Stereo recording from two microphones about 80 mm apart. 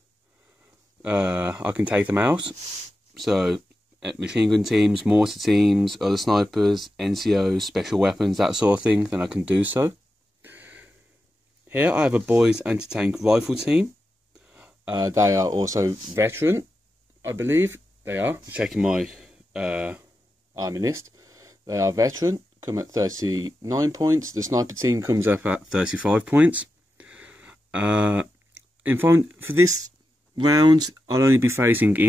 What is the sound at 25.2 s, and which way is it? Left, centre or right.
Speech, right.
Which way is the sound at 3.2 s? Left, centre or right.
Centre.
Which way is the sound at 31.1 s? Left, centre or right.
Right.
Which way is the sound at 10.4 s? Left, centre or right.
Right.